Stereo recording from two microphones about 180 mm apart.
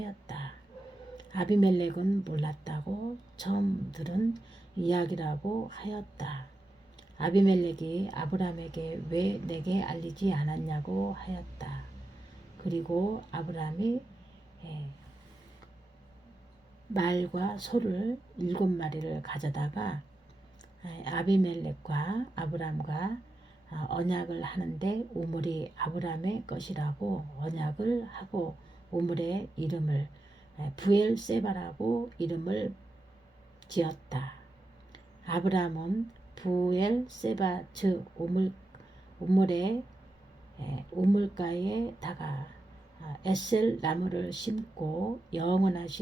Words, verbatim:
였다. 아비멜렉은 몰랐다고 처음 들은 이야기라고 하였다. 아비멜렉이 아브람에게 왜 내게 알리지 않았냐고 하였다. 그리고 아브람이 말과 소를 일곱 마리를 가져다가 아비멜렉과 아브람과 언약을 하는데 우물이 아브람의 것이라고 언약을 하고 우물의 이름을 부엘세바라고 이름을 지었다. 아브람은 부엘세바 즉 우물, 우물의 우물가에다가 에셀 나무를 심고 영원하신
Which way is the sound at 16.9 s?
20° left (ahead or behind).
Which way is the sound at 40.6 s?
20° left (ahead or behind).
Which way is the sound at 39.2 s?
25° left (ahead or behind).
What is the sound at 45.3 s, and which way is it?
Speech, 20° left (ahead or behind).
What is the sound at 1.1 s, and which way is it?
Speech, 25° left (ahead or behind).